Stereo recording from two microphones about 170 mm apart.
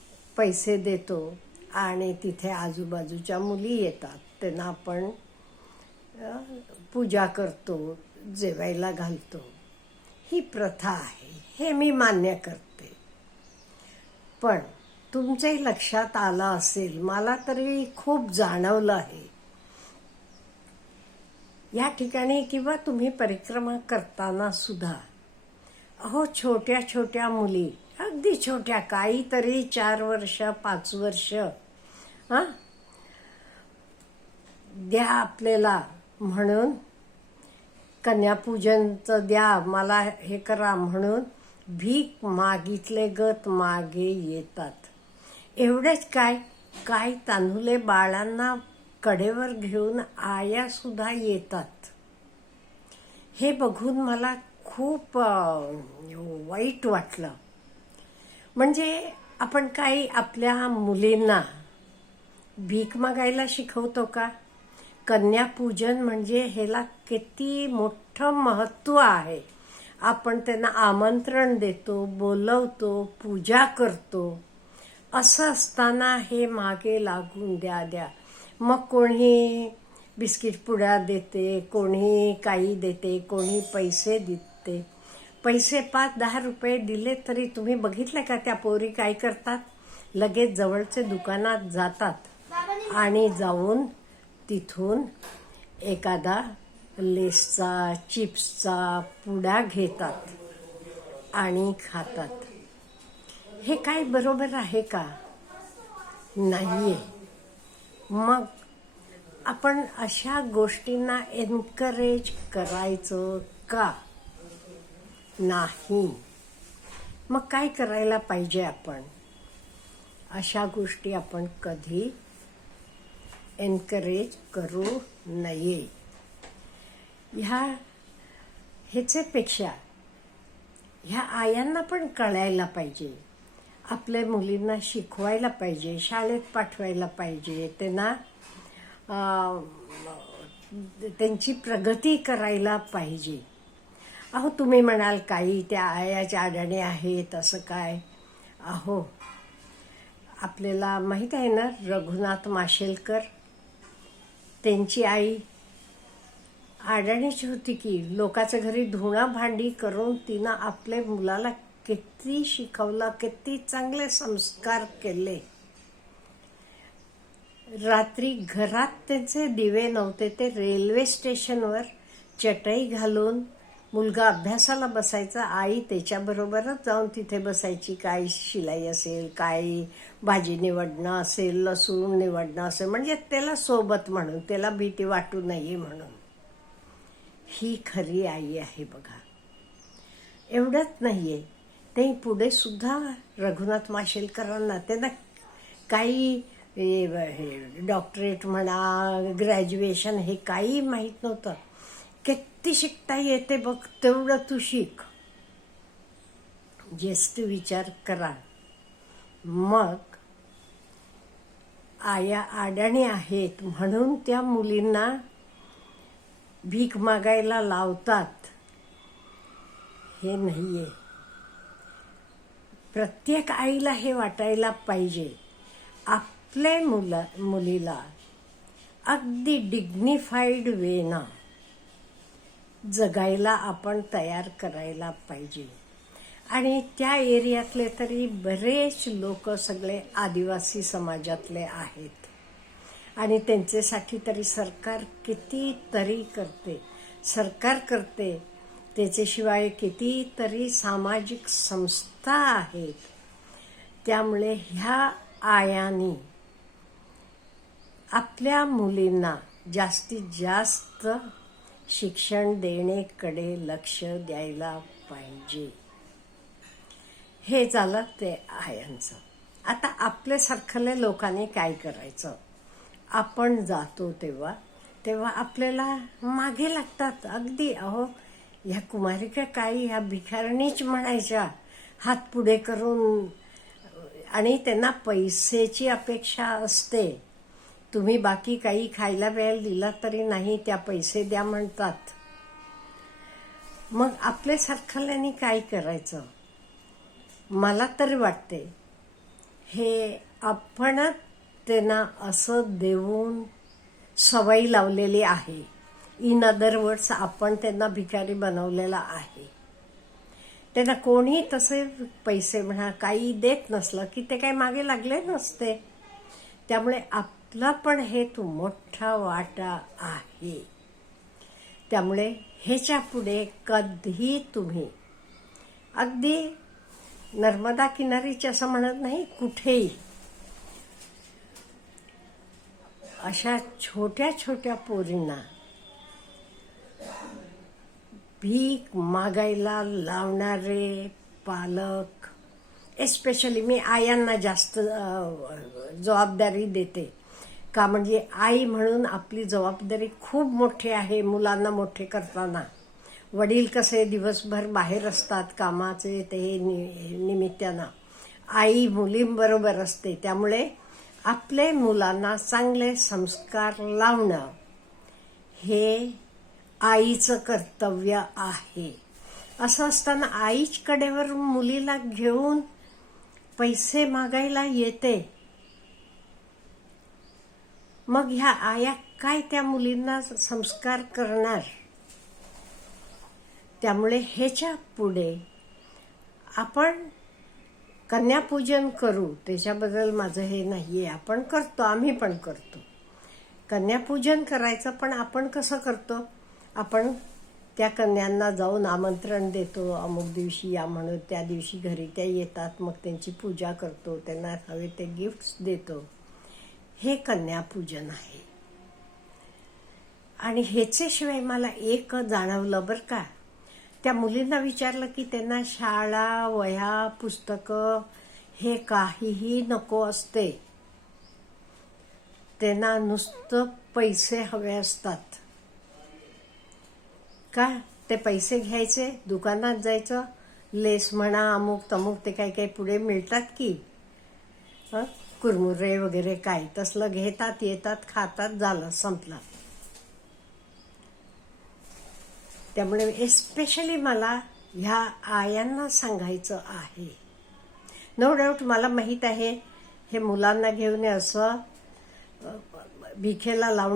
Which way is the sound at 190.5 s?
15° left (ahead or behind).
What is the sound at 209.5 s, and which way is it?
Speech, 15° left (ahead or behind).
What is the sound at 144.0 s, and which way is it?
A woman's voice, 15° left (ahead or behind).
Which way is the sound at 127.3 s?
15° left (ahead or behind).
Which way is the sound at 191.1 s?
15° left (ahead or behind).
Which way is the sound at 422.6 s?
15° left (ahead or behind).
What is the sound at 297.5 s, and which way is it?
A woman's voice, 15° left (ahead or behind).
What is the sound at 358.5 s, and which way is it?
A woman's voice, 15° left (ahead or behind).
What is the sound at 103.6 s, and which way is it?
A woman's voice, 15° left (ahead or behind).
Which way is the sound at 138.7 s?
15° left (ahead or behind).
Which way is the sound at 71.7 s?
15° left (ahead or behind).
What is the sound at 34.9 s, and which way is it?
Speech, 15° left (ahead or behind).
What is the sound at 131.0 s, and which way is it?
Speech, 15° left (ahead or behind).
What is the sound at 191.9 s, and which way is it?
Speech, 15° left (ahead or behind).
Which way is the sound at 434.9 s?
15° left (ahead or behind).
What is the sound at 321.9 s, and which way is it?
A woman's voice, 15° left (ahead or behind).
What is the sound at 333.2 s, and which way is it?
A woman's voice, 15° left (ahead or behind).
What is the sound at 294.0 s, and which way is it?
A woman's voice, 15° left (ahead or behind).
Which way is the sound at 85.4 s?
15° left (ahead or behind).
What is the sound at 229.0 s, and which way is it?
A woman's voice, 15° left (ahead or behind).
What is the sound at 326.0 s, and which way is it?
A woman's voice, 15° left (ahead or behind).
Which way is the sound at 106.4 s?
15° left (ahead or behind).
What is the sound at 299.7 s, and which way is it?
A woman's voice, 15° left (ahead or behind).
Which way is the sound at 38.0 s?
15° left (ahead or behind).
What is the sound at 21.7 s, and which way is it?
Speech, 15° left (ahead or behind).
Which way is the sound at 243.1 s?
15° left (ahead or behind).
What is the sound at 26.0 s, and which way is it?
Speech, 15° left (ahead or behind).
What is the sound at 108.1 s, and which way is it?
A woman's voice, 15° left (ahead or behind).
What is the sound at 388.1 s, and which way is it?
Speech, 15° left (ahead or behind).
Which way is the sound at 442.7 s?
15° left (ahead or behind).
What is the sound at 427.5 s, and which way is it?
A woman's voice, 15° left (ahead or behind).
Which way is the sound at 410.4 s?
15° left (ahead or behind).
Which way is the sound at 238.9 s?
15° left (ahead or behind).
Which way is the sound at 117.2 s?
15° left (ahead or behind).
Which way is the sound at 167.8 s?
15° left (ahead or behind).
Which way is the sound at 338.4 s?
15° left (ahead or behind).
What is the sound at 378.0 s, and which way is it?
A woman's voice, 15° left (ahead or behind).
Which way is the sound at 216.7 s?
15° left (ahead or behind).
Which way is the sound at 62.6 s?
15° left (ahead or behind).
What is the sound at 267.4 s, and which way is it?
Speech, 15° left (ahead or behind).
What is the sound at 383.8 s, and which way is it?
Speech, 15° left (ahead or behind).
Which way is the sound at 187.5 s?
15° left (ahead or behind).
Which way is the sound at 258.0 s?
15° left (ahead or behind).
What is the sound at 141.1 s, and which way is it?
Speech, 15° left (ahead or behind).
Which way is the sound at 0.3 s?
15° left (ahead or behind).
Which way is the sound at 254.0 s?
15° left (ahead or behind).